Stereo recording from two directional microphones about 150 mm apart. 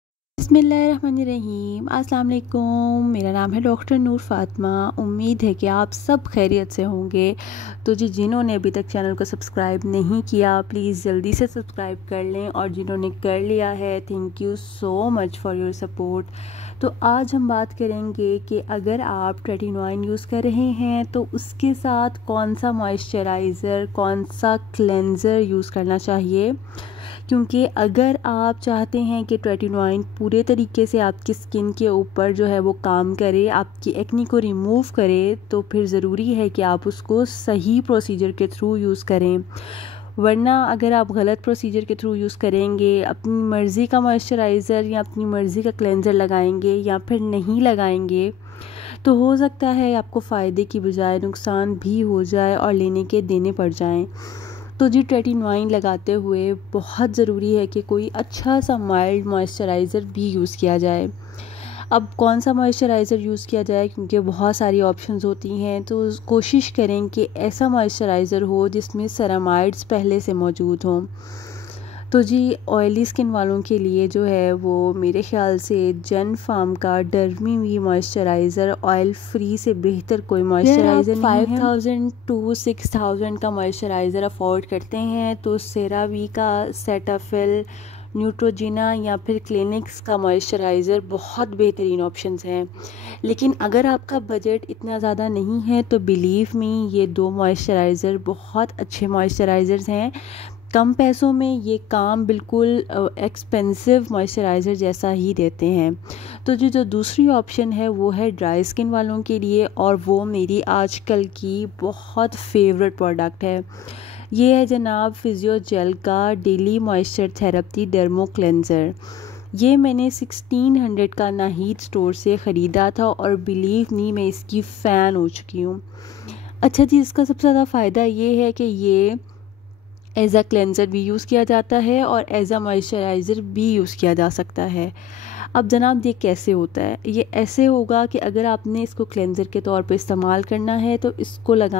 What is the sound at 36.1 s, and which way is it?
Speech, 45° left (ahead or behind).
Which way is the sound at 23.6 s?
35° left (ahead or behind).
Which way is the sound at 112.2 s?
45° left (ahead or behind).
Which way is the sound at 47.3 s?
40° left (ahead or behind).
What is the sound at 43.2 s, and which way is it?
Speech, 20° left (ahead or behind).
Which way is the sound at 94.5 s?
45° left (ahead or behind).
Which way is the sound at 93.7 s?
65° left (ahead or behind).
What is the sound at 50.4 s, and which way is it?
Speech, 45° left (ahead or behind).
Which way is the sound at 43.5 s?
40° left (ahead or behind).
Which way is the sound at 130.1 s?
55° left (ahead or behind).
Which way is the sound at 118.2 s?
50° left (ahead or behind).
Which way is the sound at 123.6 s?
50° left (ahead or behind).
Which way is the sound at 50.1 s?
30° left (ahead or behind).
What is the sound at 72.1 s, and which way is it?
Speech, 35° left (ahead or behind).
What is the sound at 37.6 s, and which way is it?
Speech, 40° left (ahead or behind).